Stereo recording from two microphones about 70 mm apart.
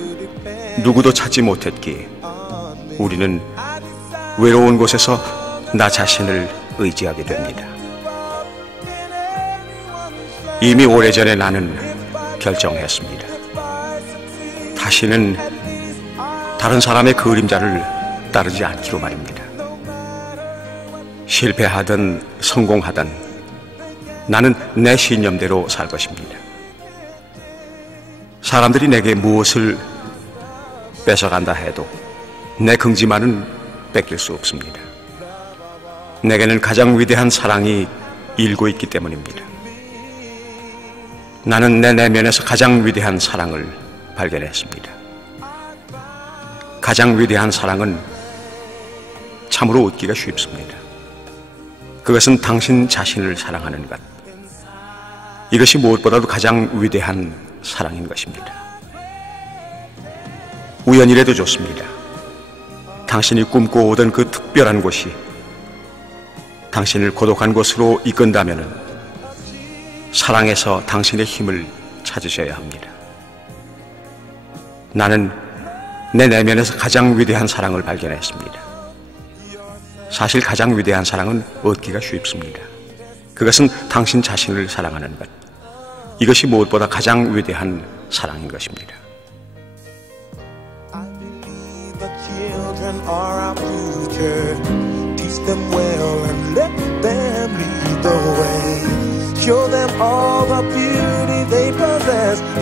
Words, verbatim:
누구도 찾지 못했기에 우리는 외로운 곳에서 나 자신을 의지하게 됩니다. 이미 오래전에 나는 결정했습니다. 다시는 다른 사람의 그림자를 따르지 않기로 말입니다. 실패하든 성공하든 나는 내 신념대로 살 것입니다. 사람들이 내게 무엇을 뺏어간다 해도 내 긍지만은 뺏길 수 없습니다. 내게는 가장 위대한 사랑이 일고 있기 때문입니다. 나는 내 내면에서 가장 위대한 사랑을 발견했습니다. 가장 위대한 사랑은 참으로 얻기가 쉽습니다. 그것은 당신 자신을 사랑하는 것. 이것이 무엇보다도 가장 위대한 사랑인 것입니다. 우연이라도 좋습니다. 당신이 꿈꿔오던 그 특별한 곳이 당신을 고독한 곳으로 이끈다면 사랑에서 당신의 힘을 찾으셔야 합니다. 나는 내 내면에서 가장 위대한 사랑을 발견했습니다. 사실 가장 위대한 사랑은 얻기가 쉽습니다. 그것은 당신 자신을 사랑하는 것. 이것이 무엇보다 가장 위대한 사랑인 것입니다. Teach them well and let them lead the way. Show them all the beauty they possess.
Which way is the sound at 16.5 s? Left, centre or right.
Centre.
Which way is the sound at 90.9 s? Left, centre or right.
Right.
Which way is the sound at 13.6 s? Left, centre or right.
Right.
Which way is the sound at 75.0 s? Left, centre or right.
Centre.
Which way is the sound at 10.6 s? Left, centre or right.
Centre.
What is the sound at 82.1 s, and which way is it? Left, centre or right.
A man's voice, centre.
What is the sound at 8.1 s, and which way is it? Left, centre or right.
Music, right.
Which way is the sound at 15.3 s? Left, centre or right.
Right.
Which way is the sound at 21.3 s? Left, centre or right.
Centre.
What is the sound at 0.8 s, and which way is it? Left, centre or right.
Speech, centre.